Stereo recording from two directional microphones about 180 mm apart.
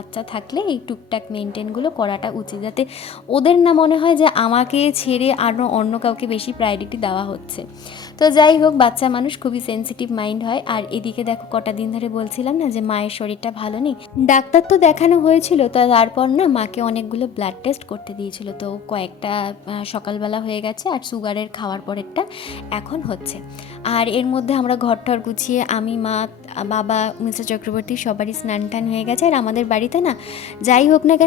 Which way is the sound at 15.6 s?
30° left (ahead or behind).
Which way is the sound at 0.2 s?
25° left (ahead or behind).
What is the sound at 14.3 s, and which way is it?
A woman's voice, 40° left (ahead or behind).